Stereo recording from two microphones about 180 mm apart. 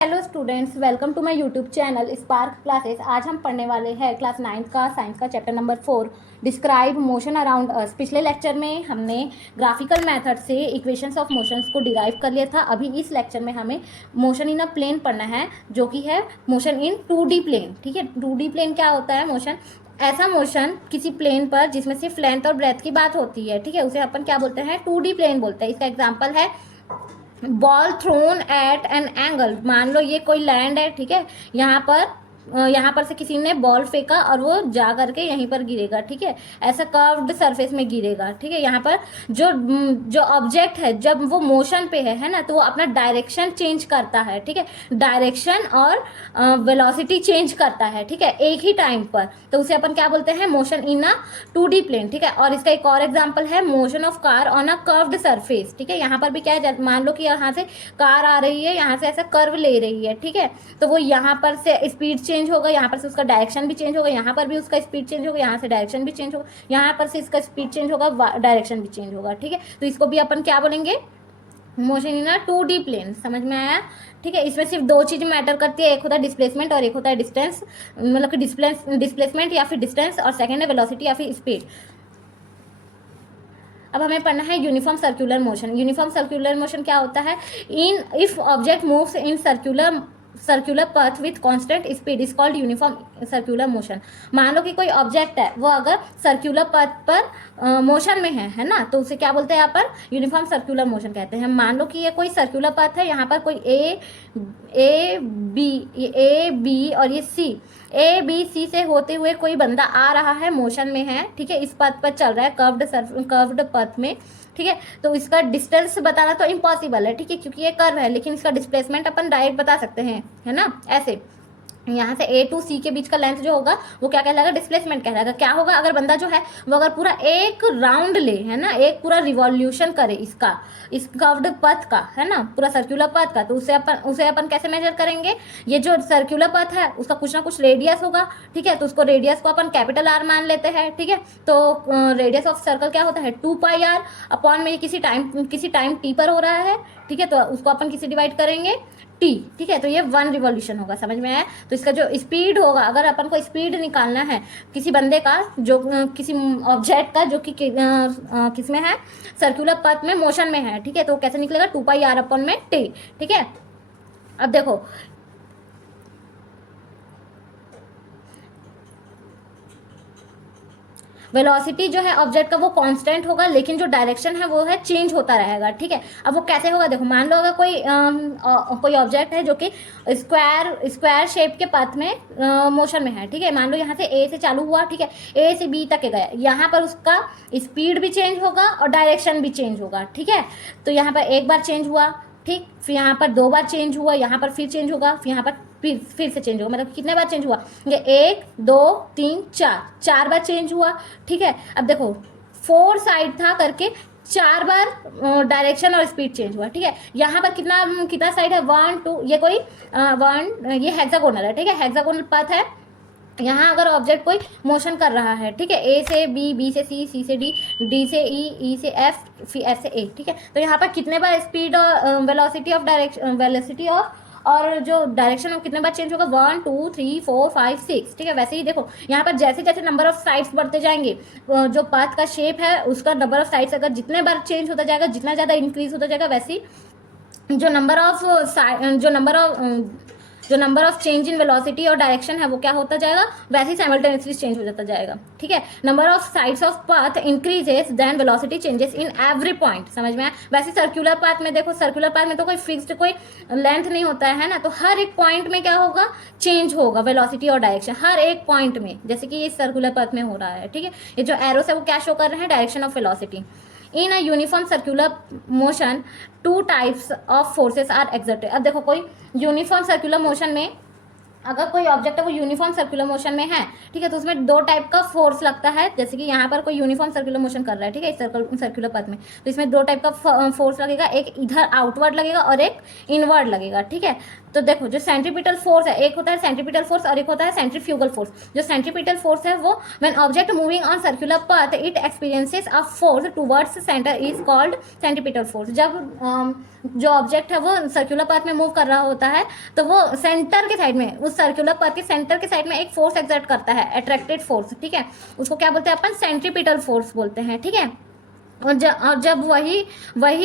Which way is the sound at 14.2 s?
45° right (ahead or behind).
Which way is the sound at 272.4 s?
50° right (ahead or behind).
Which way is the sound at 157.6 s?
70° right (ahead or behind).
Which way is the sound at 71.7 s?
50° right (ahead or behind).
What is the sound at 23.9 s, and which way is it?
A woman's voice, 55° right (ahead or behind).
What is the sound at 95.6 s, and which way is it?
A woman's voice, 50° right (ahead or behind).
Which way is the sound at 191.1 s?
50° right (ahead or behind).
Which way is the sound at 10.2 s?
45° right (ahead or behind).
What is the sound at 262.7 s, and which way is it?
A woman's voice, 60° right (ahead or behind).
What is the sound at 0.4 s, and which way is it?
A woman's voice, 45° right (ahead or behind).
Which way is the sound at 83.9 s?
50° right (ahead or behind).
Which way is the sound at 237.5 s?
75° right (ahead or behind).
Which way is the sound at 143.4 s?
60° right (ahead or behind).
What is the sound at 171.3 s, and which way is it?
A woman's voice, 60° right (ahead or behind).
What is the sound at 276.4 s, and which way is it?
A woman's voice, 65° right (ahead or behind).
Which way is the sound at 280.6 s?
60° right (ahead or behind).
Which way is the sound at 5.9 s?
10° right (ahead or behind).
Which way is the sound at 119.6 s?
60° right (ahead or behind).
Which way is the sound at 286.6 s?
55° right (ahead or behind).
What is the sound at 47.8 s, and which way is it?
A woman's voice, 50° right (ahead or behind).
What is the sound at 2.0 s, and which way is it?
A woman's voice, 15° right (ahead or behind).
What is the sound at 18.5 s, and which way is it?
A woman's voice, 50° right (ahead or behind).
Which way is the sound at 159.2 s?
60° right (ahead or behind).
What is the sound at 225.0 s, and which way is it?
A woman's voice, 60° right (ahead or behind).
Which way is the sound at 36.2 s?
50° right (ahead or behind).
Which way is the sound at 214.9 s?
55° right (ahead or behind).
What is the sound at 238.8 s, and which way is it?
A woman's voice, 60° right (ahead or behind).